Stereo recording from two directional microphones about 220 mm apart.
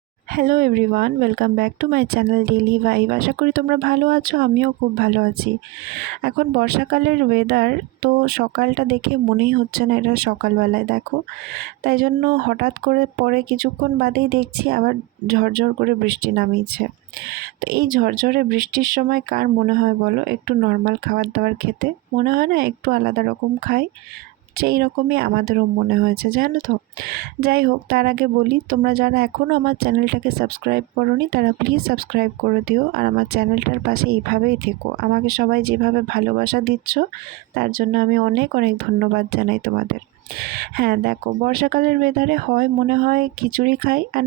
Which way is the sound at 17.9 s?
40° right (ahead or behind).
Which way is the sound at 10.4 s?
40° right (ahead or behind).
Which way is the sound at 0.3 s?
40° right (ahead or behind).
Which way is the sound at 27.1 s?
45° right (ahead or behind).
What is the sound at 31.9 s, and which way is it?
Speech, 45° right (ahead or behind).